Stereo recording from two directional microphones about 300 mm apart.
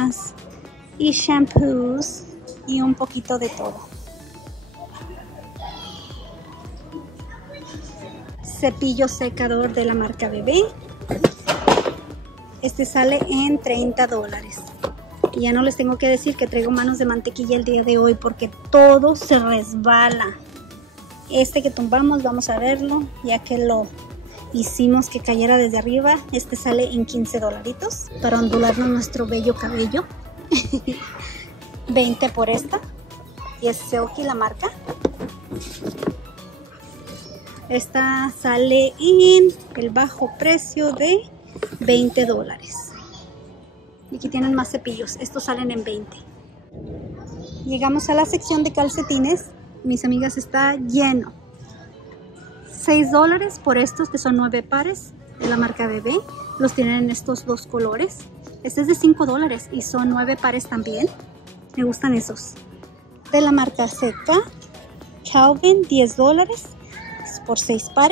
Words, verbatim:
y shampoos y un poquito de todo. Cepillo secador de la marca Bebé. Este sale en treinta dólares. Y ya no les tengo que decir que traigo manos de mantequilla el día de hoy porque todo se resbala. Este que tumbamos, vamos a verlo, ya que lo hicimos que cayera desde arriba. Este sale en quince dolaritos para ondularnos nuestro bello cabello. veinte por esta. Y es Silky la marca. Esta sale en el bajo precio de veinte dólares. Y aquí tienen más cepillos. Estos salen en veinte. Llegamos a la sección de calcetines. Mis amigas, está lleno. seis dólares por estos que son nueve pares de la marca Bebé. Los tienen en estos dos colores. Este es de cinco dólares y son nueve pares también. Me gustan esos. De la marca Z, Calvin, diez dólares por seis pares.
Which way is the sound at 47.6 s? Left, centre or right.
Centre.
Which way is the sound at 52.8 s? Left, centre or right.
Centre.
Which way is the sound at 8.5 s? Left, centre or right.
Centre.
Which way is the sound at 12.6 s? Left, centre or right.
Centre.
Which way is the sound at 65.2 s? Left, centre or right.
Centre.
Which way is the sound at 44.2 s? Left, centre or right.
Centre.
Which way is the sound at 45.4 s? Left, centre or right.
Centre.